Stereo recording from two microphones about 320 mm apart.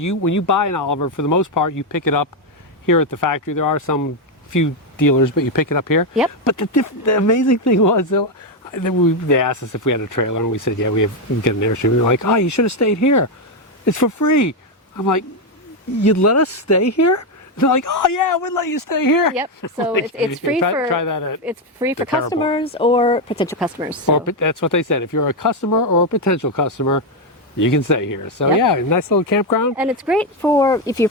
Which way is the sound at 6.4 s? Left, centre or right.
Left.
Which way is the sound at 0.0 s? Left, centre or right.
Left.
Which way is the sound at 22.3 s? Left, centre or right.
Centre.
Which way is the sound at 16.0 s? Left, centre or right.
Left.